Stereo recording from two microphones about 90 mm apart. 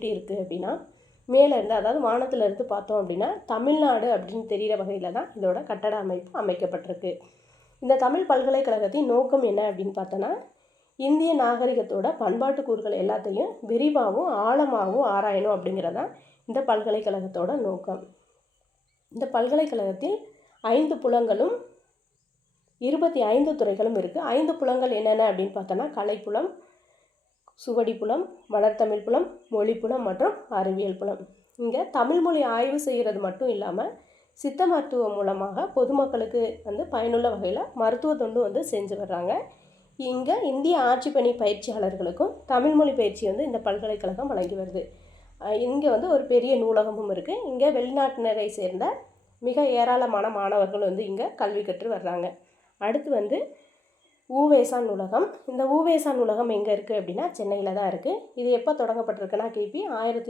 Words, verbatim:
எப்படி இருக்குது அப்படின்னா மேலே இருந்து, அதாவது வானத்தில் இருந்து பார்த்தோம் அப்படின்னா தமிழ்நாடு அப்படின்னு தெரிகிற வகையில் தான் இதோட கட்டட அமைப்பு அமைக்கப்பட்டிருக்கு. இந்த தமிழ் பல்கலைக்கழகத்தின் நோக்கம் என்ன அப்படின்னு பார்த்தோன்னா, இந்திய நாகரிகத்தோட பண்பாட்டு கூறுகள் எல்லாத்தையும் விரிவாகவும் ஆழமாகவும் ஆராயணும் அப்படிங்கிறதான் இந்த பல்கலைக்கழகத்தோட நோக்கம். இந்த பல்கலைக்கழகத்தில் ஐந்து புலங்களும் இருபத்தி ஐந்து துறைகளும் இருக்குது. ஐந்து புலங்கள் என்னென்ன அப்படின்னு பார்த்தோன்னா, கலைப்புலம், சுவடி புலம், வளர்த்தமிழ் புலம், மொழி புலம் மற்றும் அறிவியல் புலம். இங்கே தமிழ் மொழி ஆய்வு செய்கிறது மட்டும் இல்லாமல் சித்த மருத்துவம் மூலமாக பொதுமக்களுக்கு வந்து பயனுள்ள வகையில் மருத்துவ தொண்டு வந்து செஞ்சு வர்றாங்க. இங்கே இந்திய ஆட்சி பணி பயிற்சியாளர்களுக்கும் தமிழ் மொழி பயிற்சி வந்து இந்த பல்கலைக்கழகம் வழங்கி வருது. இங்கே வந்து ஒரு பெரிய நூலகமும் இருக்குது. இங்கே வெளிநாட்டினரை சேர்ந்த மிக ஏராளமான மாணவர்கள் வந்து இங்கே கல்வி கற்று வர்றாங்க. அடுத்து வந்து ஊவேசா நூலகம். இந்த ஊவேசா நூலகம் எங்கே இருக்குது அப்படின்னா சென்னையில் தான் இருக்குது. இது எப்போ தொடங்கப்பட்டிருக்குன்னா கிபி ஆயிரத்தி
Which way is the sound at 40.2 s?
45° left (ahead or behind).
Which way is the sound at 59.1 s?
30° left (ahead or behind).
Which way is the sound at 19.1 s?
35° left (ahead or behind).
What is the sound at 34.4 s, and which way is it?
A woman's voice, 35° left (ahead or behind).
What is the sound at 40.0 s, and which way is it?
A woman's voice, 40° left (ahead or behind).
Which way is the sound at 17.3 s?
45° left (ahead or behind).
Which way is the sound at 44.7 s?
50° left (ahead or behind).